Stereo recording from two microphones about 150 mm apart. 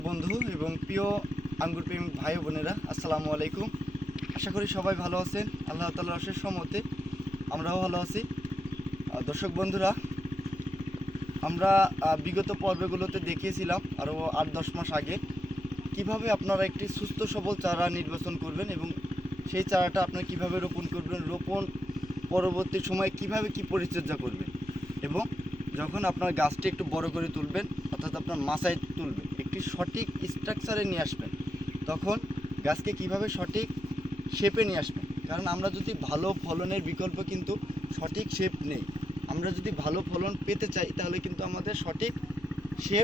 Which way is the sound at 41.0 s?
60° right (ahead or behind).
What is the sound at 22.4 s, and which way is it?
Speech, 15° right (ahead or behind).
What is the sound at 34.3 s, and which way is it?
Speech, 25° right (ahead or behind).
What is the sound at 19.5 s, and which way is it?
Speech, 20° right (ahead or behind).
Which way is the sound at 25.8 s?
15° right (ahead or behind).